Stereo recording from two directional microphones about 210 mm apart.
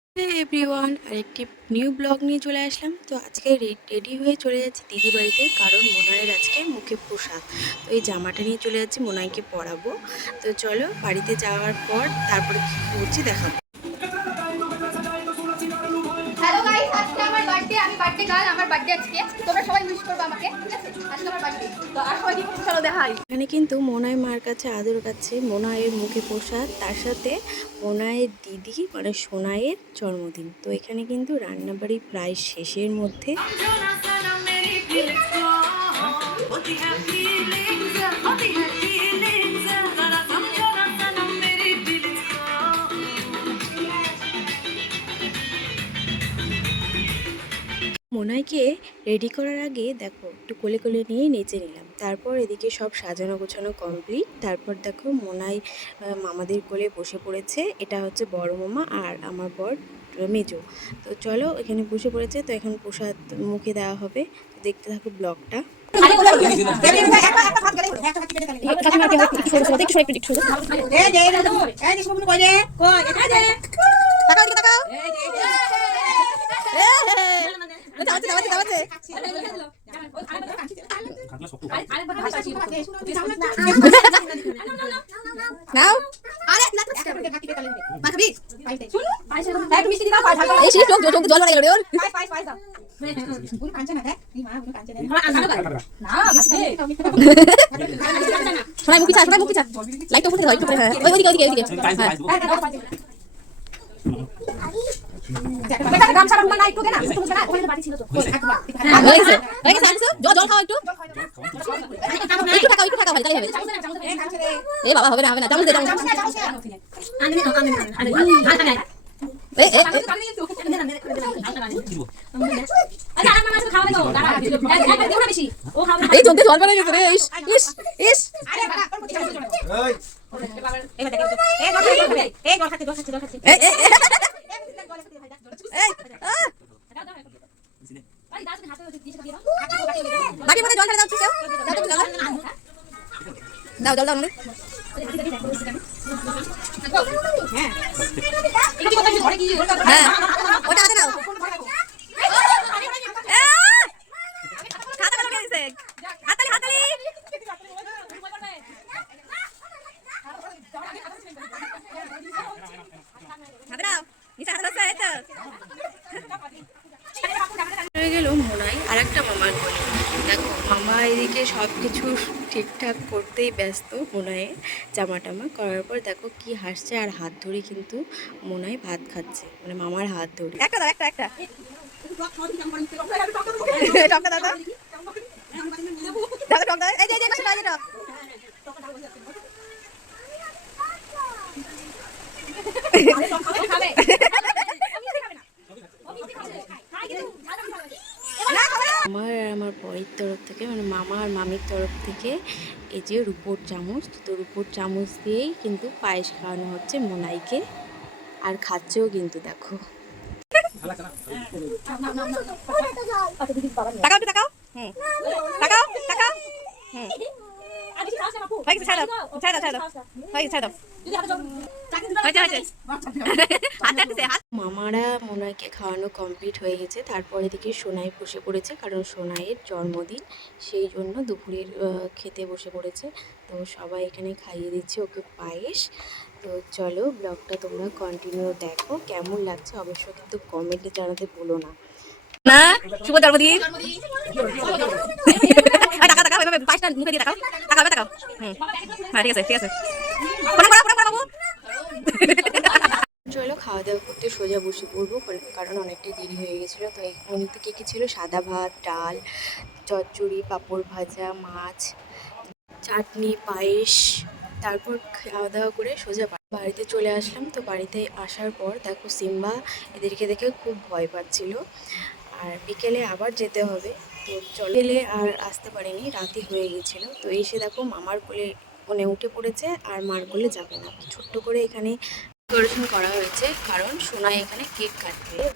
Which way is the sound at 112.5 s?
20° left (ahead or behind).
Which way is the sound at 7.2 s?
40° right (ahead or behind).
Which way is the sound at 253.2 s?
30° right (ahead or behind).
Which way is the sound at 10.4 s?
40° right (ahead or behind).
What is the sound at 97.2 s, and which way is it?
Speech, 20° left (ahead or behind).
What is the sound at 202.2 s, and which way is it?
A woman's voice, 35° right (ahead or behind).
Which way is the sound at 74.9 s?
45° left (ahead or behind).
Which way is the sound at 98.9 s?
20° left (ahead or behind).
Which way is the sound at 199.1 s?
35° right (ahead or behind).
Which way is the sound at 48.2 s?
40° right (ahead or behind).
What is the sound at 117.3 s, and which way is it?
Speech, 45° left (ahead or behind).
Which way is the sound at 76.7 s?
20° left (ahead or behind).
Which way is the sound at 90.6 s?
20° left (ahead or behind).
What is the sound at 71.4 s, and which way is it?
Speech, 35° left (ahead or behind).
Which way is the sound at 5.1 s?
30° right (ahead or behind).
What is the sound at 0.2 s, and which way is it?
Speech, 45° right (ahead or behind).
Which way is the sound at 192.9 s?
10° left (ahead or behind).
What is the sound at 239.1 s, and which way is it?
Speech, 15° right (ahead or behind).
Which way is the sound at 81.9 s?
40° left (ahead or behind).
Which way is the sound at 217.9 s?
20° left (ahead or behind).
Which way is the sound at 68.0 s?
35° left (ahead or behind).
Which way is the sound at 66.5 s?
40° left (ahead or behind).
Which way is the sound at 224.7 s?
35° right (ahead or behind).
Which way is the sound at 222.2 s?
5° left (ahead or behind).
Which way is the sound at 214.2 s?
10° left (ahead or behind).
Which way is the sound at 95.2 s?
50° left (ahead or behind).